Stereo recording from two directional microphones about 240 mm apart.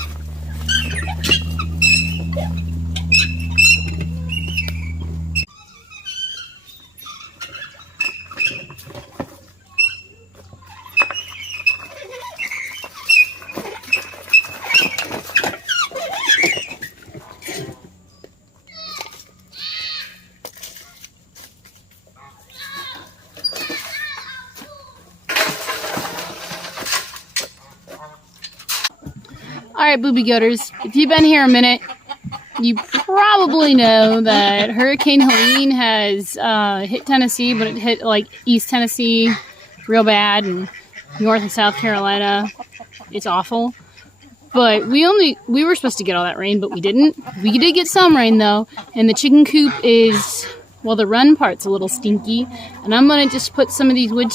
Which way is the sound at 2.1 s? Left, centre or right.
Centre.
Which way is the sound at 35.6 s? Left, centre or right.
Centre.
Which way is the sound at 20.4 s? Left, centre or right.
Left.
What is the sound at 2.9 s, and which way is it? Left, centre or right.
Rodents, right.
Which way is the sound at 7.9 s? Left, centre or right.
Centre.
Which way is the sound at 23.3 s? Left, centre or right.
Centre.